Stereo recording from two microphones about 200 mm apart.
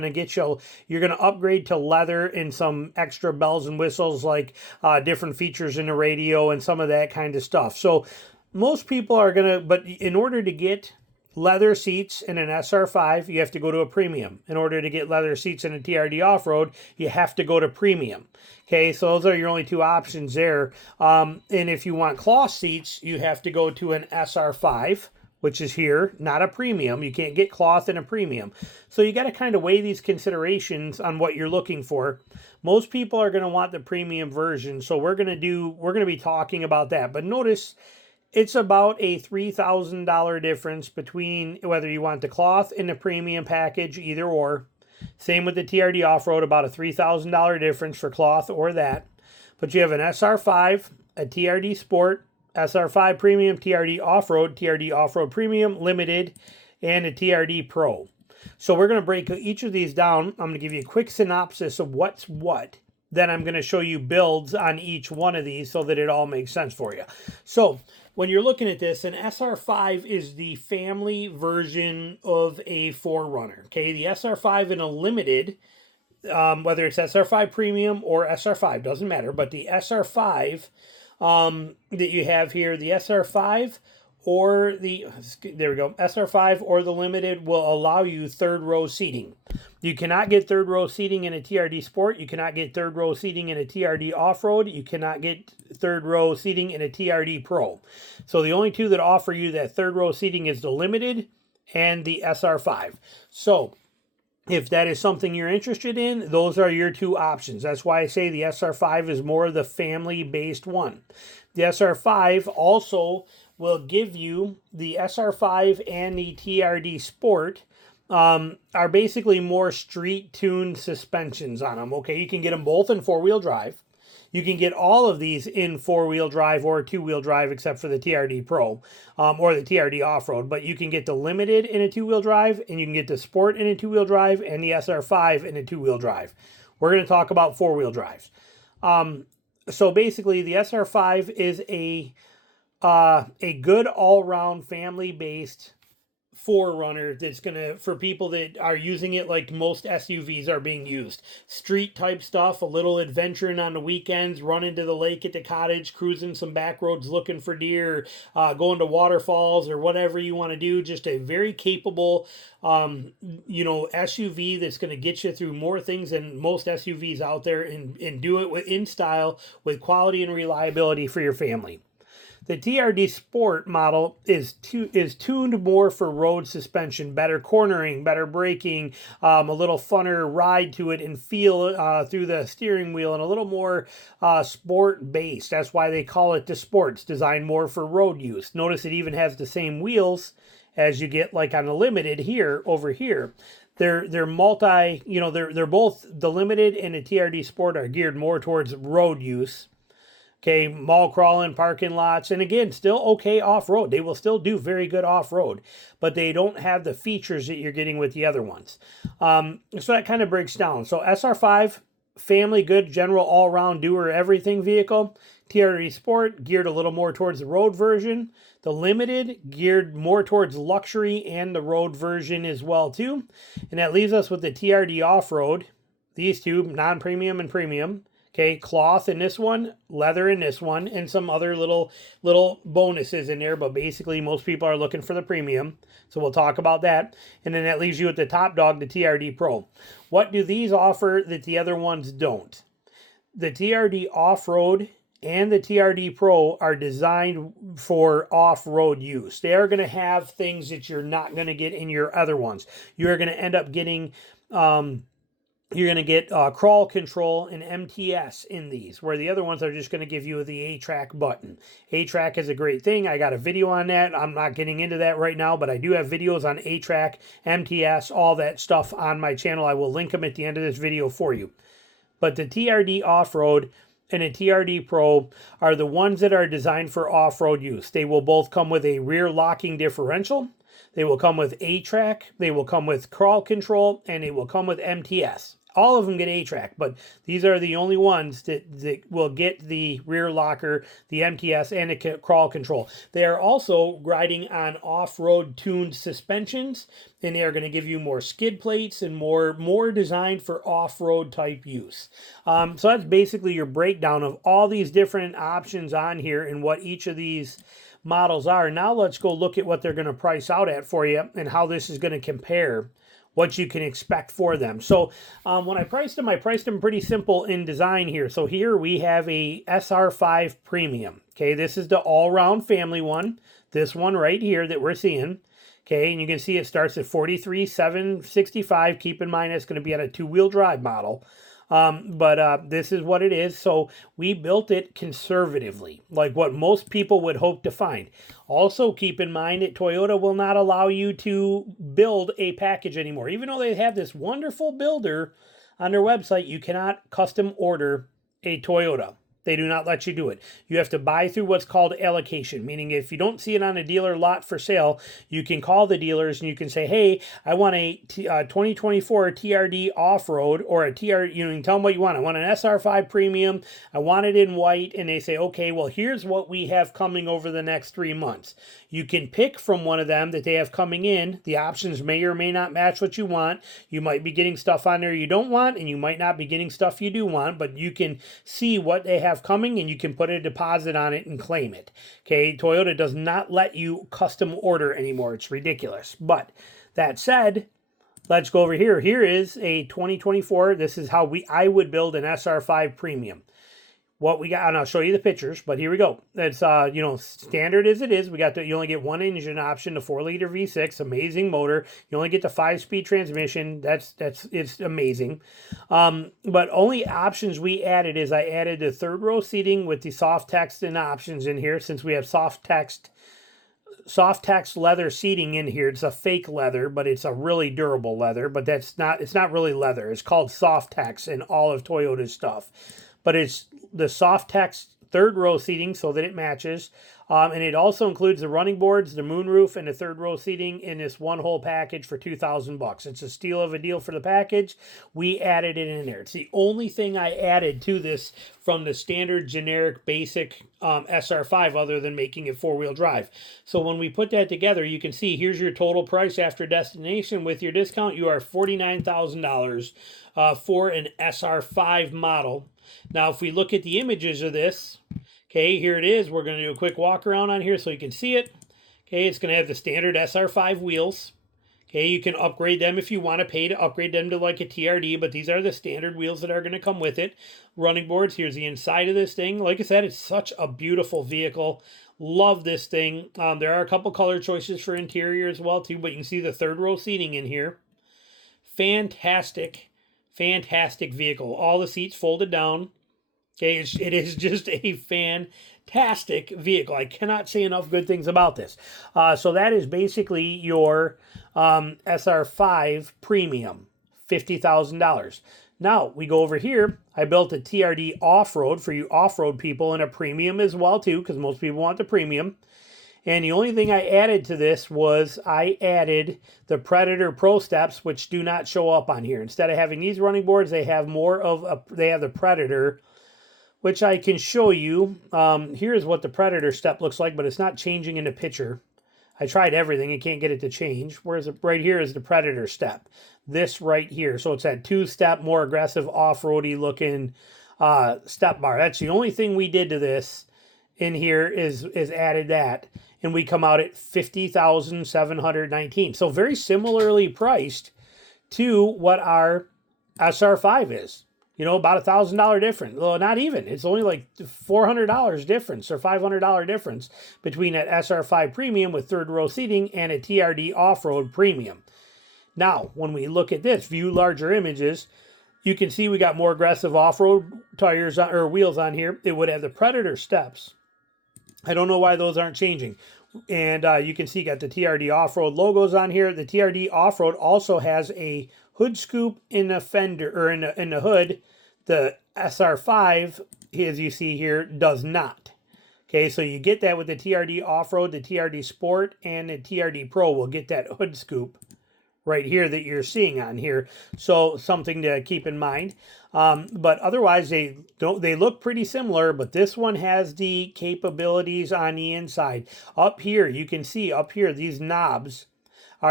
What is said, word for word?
going to get you, you're going to upgrade to leather and some extra bells and whistles, like uh, different features in the radio and some of that kind of stuff. So most people are going to, but in order to get leather seats in an S R five, you have to go to a premium. In order to get leather seats in a T R D off-road, you have to go to premium. Okay, so those are your only two options there. Um, and if you want cloth seats, you have to go to an S R five, which is here, not a premium. You can't get cloth in a premium. So you got to kind of weigh these considerations on what you're looking for. Most people are going to want the premium version, so we're going to do, we're going to be talking about that. But notice, it's about a three thousand dollar difference between whether you want the cloth in the premium package, either or. Same with the T R D Off-Road, about a three thousand dollar difference for cloth or that. But you have an S R five, a T R D Sport, S R five Premium, T R D Off-Road, T R D Off-Road Premium, Limited, and a T R D Pro. So we're going to break each of these down. I'm going to give you a quick synopsis of what's what. Then I'm going to show you builds on each one of these so that it all makes sense for you. So when you're looking at this, an S R five is the family version of a four runner. Okay, the S R five in a Limited, um, whether it's S R five Premium or S R five, doesn't matter. But the S R five um, that you have here, the S R five or the, there we go, S R five or the Limited will allow you third row seating. You cannot get third row seating in a T R D Sport. You cannot get third row seating in a T R D Off-Road. You cannot get third row seating in a T R D Pro. So the only two that offer you that third row seating is the Limited and the S R five. So if that is something you're interested in, those are your two options. That's why I say the S R five is more the family-based one. The S R five also will give you the S R five and the T R D Sport um, are basically more street-tuned suspensions on them. Okay, you can get them both in four-wheel drive. You can get all of these in four-wheel drive or two-wheel drive except for the T R D Pro um, or the T R D Off-Road. But you can get the Limited in a two-wheel drive, and you can get the Sport in a two-wheel drive, and the S R five in a two-wheel drive. We're going to talk about four-wheel drives. Um, so basically, the S R five is a uh, a good all-round family-based four runner that's gonna, for people that are using it like most S U Vs are being used. Street type stuff, a little adventuring on the weekends, running to the lake at the cottage, cruising some back roads looking for deer, uh, going to waterfalls or whatever you want to do. Just a very capable, um, you know, S U V that's going to get you through more things than most S U Vs out there, and, and do it with, in style with quality and reliability for your family. The T R D Sport model is tu is tuned more for road suspension, better cornering, better braking, um, a little funner ride to it and feel uh, through the steering wheel, and a little more uh, sport-based. That's why they call it the Sport. It's designed more for road use. Notice it even has the same wheels as you get like on the Limited here, over here. They're they're multi, you know, they're they're both, the Limited and the T R D Sport are geared more towards road use. Okay, mall crawling, parking lots, and again, still okay off-road. They will still do very good off-road, but they don't have the features that you're getting with the other ones. Um, so that kind of breaks down. So S R five, family, good, general, all-around, doer, everything vehicle. T R D Sport, geared a little more towards the road version. The Limited, geared more towards luxury and the road version as well, too. And that leaves us with the T R D Off-Road. These two, non-premium and premium. Okay, cloth in this one, leather in this one, and some other little little bonuses in there, but basically most people are looking for the premium, so we'll talk about that. And then that leaves you with the top dog, the T R D Pro. What do these offer that the other ones don't? The T R D Off-Road and the T R D Pro are designed for off-road use. They are going to have things that you're not going to get in your other ones. You're going to end up getting... Um, You're going to get uh, crawl control and M T S in these, where the other ones are just going to give you the A-Track button. A-Track is a great thing. I got a video on that. I'm not getting into that right now, but I do have videos on A-Track, M T S, all that stuff on my channel. I will link them at the end of this video for you. But the T R D Off-Road and a T R D Pro are the ones that are designed for off-road use. They will both come with a rear locking differential. They will come with A-Track, they will come with crawl control, and they will come with M T S. All of them get A-Track, but these are the only ones that, that will get the rear locker, the M T S, and the crawl control. They are also riding on off-road tuned suspensions, and they are going to give you more skid plates and more, more designed for off-road type use. Um, so that's basically your breakdown of all these different options on here and what each of these models are. Now let's go look at what they're going to price out at for you and how this is going to compare what you can expect for them. So um, when I priced them, I priced them pretty simple in design here. So here we have a S R five Premium. Okay, this is the all-round family one. This one right here that we're seeing. Okay, and you can see it starts at forty-three thousand seven hundred sixty-five dollars. Keep in mind it's going to be on a two-wheel drive model. Um, but uh, this is what it is. So we built it conservatively, like what most people would hope to find. Also, keep in mind that Toyota will not allow you to build a package anymore. Even though they have this wonderful builder on their website, you cannot custom order a Toyota. They do not let you do it. You have to buy through what's called allocation, meaning if you don't see it on a dealer lot for sale, you can call the dealers and you can say, hey, I want a uh, twenty twenty-four T R D off-road or a T R D, you know, you can tell them what you want. I want an S R five Premium. I want it in white. And they say, okay, well, here's what we have coming over the next three months. You can pick from one of them that they have coming in. The options may or may not match what you want. You might be getting stuff on there you don't want, and you might not be getting stuff you do want, but you can see what they have coming and you can put a deposit on it and claim it. Okay, Toyota does not let you custom order anymore. It's ridiculous. But that said, let's go over here. Here is a twenty twenty-four. This is how we I would build an S R five Premium. What we got, and I'll show you the pictures, but here we go. It's, uh, you know, standard as it is. We got the, you only get one engine option, the four liter V six, amazing motor. You only get the five speed transmission. That's, that's, it's amazing. Um, but only options we added is I added the third row seating with the soft text and options in here, since we have soft text, soft text leather seating in here. It's a fake leather, but it's a really durable leather, but that's not, it's not really leather. It's called soft text in all of Toyota's stuff. But it's the soft text third row seating so that it matches. Um, and it also includes the running boards, the moonroof, and the third row seating in this one whole package for two thousand bucks. It's a steal of a deal for the package. We added it in there. It's the only thing I added to this from the standard generic basic um, S R five other than making it four-wheel drive. So when we put that together, you can see here's your total price after destination. With your discount, you are forty-nine thousand dollars uh, for an S R five model. Now, if we look at the images of this, okay, here it is. We're going to do a quick walk around on here so you can see it. Okay, it's going to have the standard S R five wheels. Okay, you can upgrade them if you want to pay to upgrade them to like a T R D, but these are the standard wheels that are going to come with it. Running boards, here's the inside of this thing. Like I said, it's such a beautiful vehicle. Love this thing. Um, there are a couple color choices for interior as well too, but you can see the third row seating in here. Fantastic. Fantastic vehicle. All the seats folded down. Okay, it's, it is just a fantastic vehicle. I cannot say enough good things about this. Uh, so that is basically your um, S R five Premium, fifty thousand dollars. Now, we go over here. I built a T R D off-road for you off-road people and a Premium as well too, because most people want the Premium. And the only thing I added to this was I added the Predator Pro steps, which do not show up on here. Instead of having these running boards, they have more of a, they have the Predator, which I can show you. Um, here's what the Predator step looks like, but it's not changing in the picture. I tried everything. I can't get it to change. Whereas it, right here is the Predator step. This right here. So it's that two-step, more aggressive, off-roady looking uh, step bar. That's the only thing we did to this in here is, is added that. And we come out at fifty thousand seven hundred nineteen dollars. So very similarly priced to what our S R five is. You know, about a one thousand dollars difference. Well, not even. It's only like four hundred dollars difference or five hundred dollars difference between that S R five Premium with third row seating and a T R D off-road Premium. Now, when we look at this, view larger images, you can see we got more aggressive off-road tires on, or wheels on here. It would have the Predator steps. I don't know why those aren't changing. And uh, you can see you got the T R D off-road logos on here. The T R D off-road also has a hood scoop in the fender, or in the, in the hood. The S R five, as you see here, does not. Okay, so you get that with the T R D off-road, the T R D Sport, and the T R D Pro will get that hood scoop right here that you're seeing on here. So something to keep in mind. Um, but otherwise, they don't. They look pretty similar, but this one has the capabilities on the inside. Up here, you can see up here, these knobs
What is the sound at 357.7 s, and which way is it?
Speech, 15° right (ahead or behind).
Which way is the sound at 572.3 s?
20° right (ahead or behind).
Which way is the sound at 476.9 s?
30° right (ahead or behind).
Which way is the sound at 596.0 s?
20° right (ahead or behind).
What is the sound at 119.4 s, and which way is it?
Speech, 15° right (ahead or behind).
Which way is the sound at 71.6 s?
25° right (ahead or behind).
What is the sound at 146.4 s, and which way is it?
Speech, 30° right (ahead or behind).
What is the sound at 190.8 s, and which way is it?
Speech, 15° right (ahead or behind).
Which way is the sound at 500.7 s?
15° right (ahead or behind).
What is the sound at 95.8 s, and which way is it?
Speech, 15° right (ahead or behind).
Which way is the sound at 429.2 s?
10° right (ahead or behind).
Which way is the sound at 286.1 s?
15° right (ahead or behind).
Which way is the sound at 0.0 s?
15° right (ahead or behind).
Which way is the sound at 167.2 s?
30° right (ahead or behind).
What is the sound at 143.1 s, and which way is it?
Speech, 15° right (ahead or behind).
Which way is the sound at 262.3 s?
15° right (ahead or behind).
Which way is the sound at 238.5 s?
15° right (ahead or behind).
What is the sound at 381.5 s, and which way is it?
Speech, 20° right (ahead or behind).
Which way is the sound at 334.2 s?
15° right (ahead or behind).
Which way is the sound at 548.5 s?
15° right (ahead or behind).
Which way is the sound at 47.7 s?
15° right (ahead or behind).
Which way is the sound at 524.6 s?
15° right (ahead or behind).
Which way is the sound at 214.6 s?
15° right (ahead or behind).